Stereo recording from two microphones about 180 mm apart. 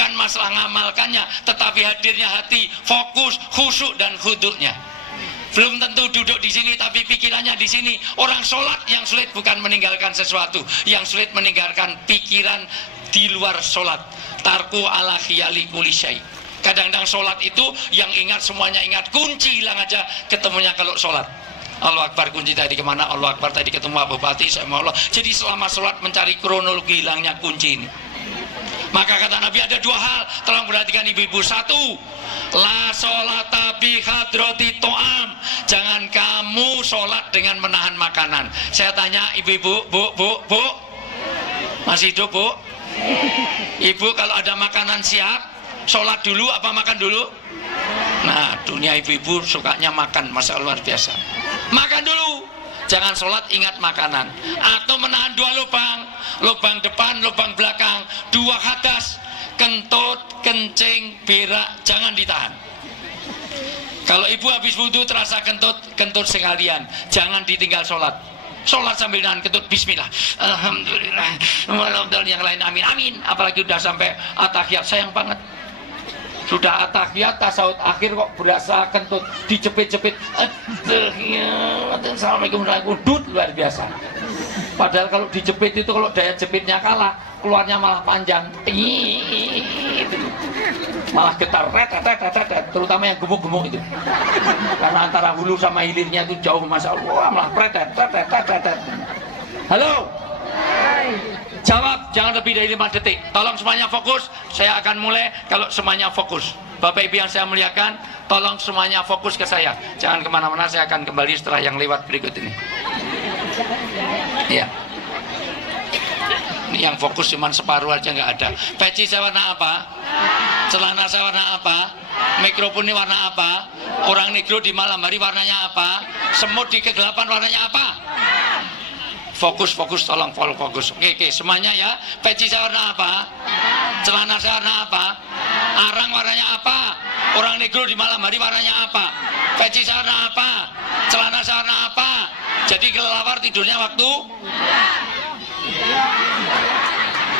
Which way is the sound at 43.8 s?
40° right (ahead or behind).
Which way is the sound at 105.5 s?
40° right (ahead or behind).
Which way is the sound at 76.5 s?
40° right (ahead or behind).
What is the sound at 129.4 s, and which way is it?
A man's voice, 45° right (ahead or behind).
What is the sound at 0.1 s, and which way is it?
A man's voice, 40° right (ahead or behind).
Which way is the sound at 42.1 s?
40° right (ahead or behind).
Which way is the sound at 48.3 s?
40° right (ahead or behind).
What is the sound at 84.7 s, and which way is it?
Speech, 45° right (ahead or behind).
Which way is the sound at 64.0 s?
45° right (ahead or behind).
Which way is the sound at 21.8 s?
40° right (ahead or behind).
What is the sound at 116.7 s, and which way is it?
A man's voice, 45° right (ahead or behind).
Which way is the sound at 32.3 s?
40° right (ahead or behind).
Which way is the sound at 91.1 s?
45° right (ahead or behind).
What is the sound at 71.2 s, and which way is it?
A man's voice, 50° right (ahead or behind).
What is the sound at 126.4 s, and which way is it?
A man's voice, 45° right (ahead or behind).